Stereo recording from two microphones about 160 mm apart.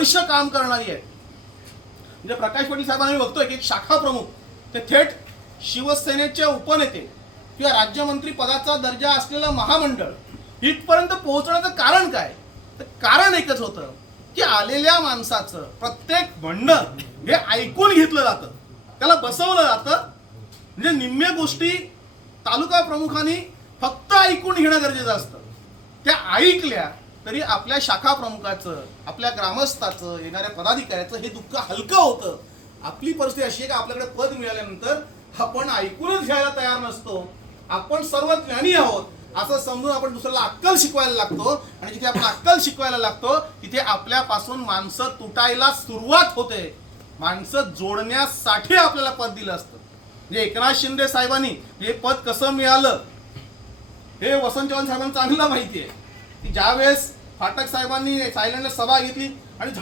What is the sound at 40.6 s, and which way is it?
A man's voice, 60° right (ahead or behind).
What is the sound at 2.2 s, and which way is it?
Speech, 20° left (ahead or behind).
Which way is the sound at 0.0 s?
10° left (ahead or behind).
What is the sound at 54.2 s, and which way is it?
Speech, 10° left (ahead or behind).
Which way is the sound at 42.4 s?
20° right (ahead or behind).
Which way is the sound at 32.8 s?
70° right (ahead or behind).